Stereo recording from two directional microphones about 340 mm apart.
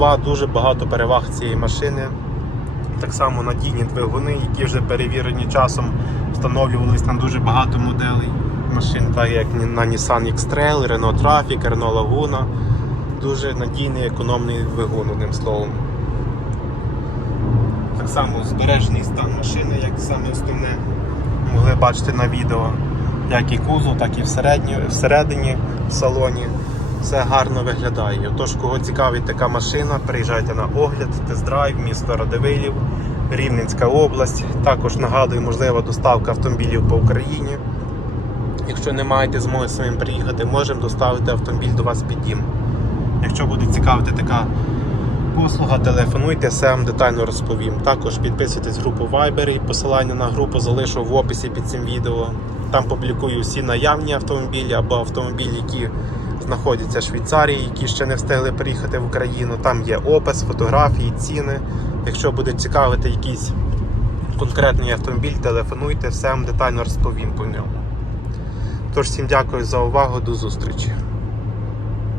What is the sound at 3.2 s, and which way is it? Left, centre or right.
Speech, centre.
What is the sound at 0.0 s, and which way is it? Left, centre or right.
Speech, centre.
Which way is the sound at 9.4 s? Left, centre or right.
Centre.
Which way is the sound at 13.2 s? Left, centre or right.
Centre.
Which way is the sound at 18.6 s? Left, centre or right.
Left.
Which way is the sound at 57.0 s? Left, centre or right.
Centre.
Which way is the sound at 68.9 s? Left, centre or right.
Centre.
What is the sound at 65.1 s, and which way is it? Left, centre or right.
Speech, centre.